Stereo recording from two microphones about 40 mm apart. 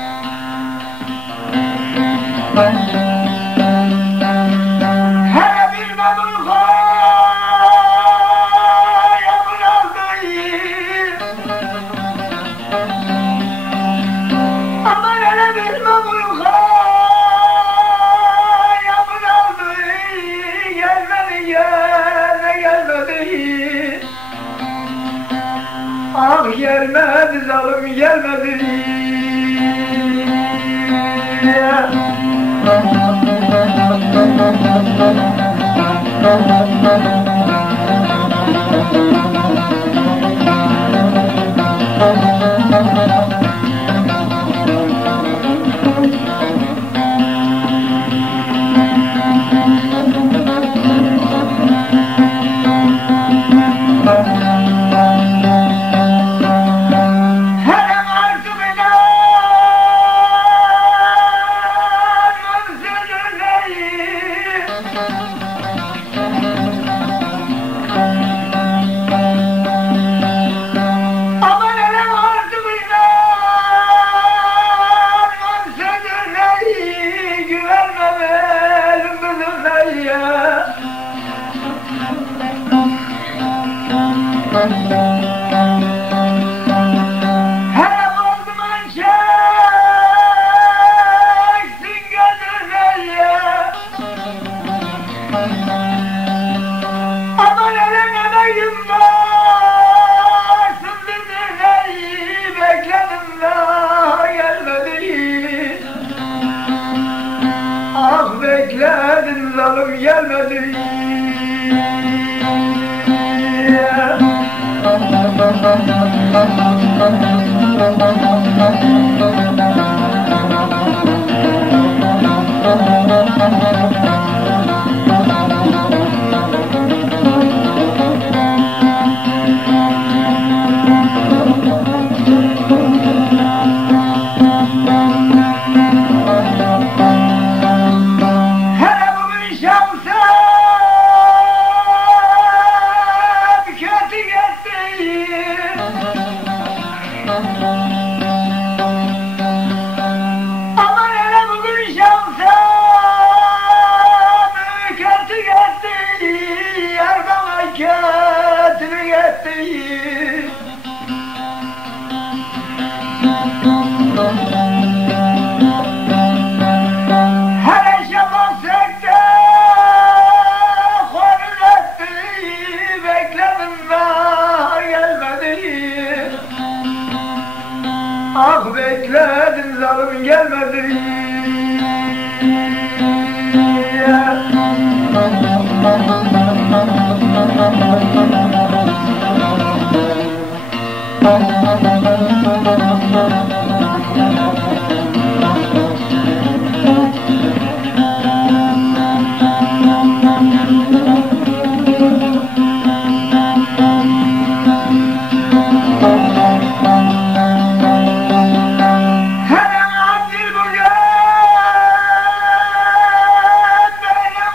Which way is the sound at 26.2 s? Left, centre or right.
Left.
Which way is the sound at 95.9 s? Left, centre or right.
Left.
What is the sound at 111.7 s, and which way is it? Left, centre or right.
Music, left.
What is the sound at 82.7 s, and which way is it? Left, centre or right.
Music, left.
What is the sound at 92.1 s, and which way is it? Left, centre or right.
Music, centre.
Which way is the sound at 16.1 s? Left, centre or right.
Left.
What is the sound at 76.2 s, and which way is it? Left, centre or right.
Music, left.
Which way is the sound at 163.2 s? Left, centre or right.
Left.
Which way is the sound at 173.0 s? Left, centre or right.
Left.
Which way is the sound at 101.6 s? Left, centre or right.
Centre.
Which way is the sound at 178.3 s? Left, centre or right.
Left.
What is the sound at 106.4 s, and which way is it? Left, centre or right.
Music, left.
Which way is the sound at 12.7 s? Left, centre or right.
Left.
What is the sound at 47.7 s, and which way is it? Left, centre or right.
Music, left.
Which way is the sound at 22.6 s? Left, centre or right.
Left.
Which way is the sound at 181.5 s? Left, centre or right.
Left.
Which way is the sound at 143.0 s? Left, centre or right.
Left.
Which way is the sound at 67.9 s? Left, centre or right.
Left.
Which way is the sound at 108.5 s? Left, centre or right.
Left.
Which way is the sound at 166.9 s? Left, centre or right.
Left.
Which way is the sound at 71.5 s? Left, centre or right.
Left.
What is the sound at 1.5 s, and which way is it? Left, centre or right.
Music, left.